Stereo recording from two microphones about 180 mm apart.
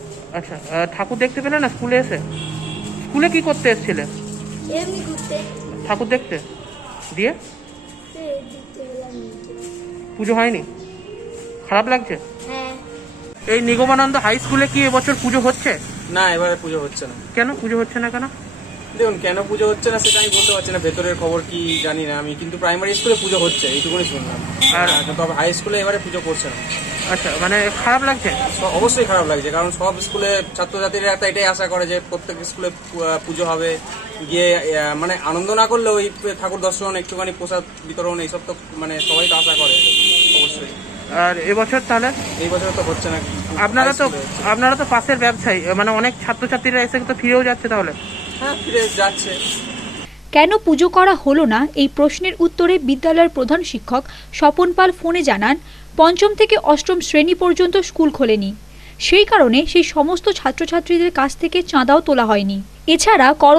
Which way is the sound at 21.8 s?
10° left (ahead or behind).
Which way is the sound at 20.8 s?
10° left (ahead or behind).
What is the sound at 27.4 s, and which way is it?
Speech, 5° left (ahead or behind).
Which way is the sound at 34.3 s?
10° left (ahead or behind).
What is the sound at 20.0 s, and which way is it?
Speech, 35° left (ahead or behind).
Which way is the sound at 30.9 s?
10° left (ahead or behind).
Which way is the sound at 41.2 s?
10° left (ahead or behind).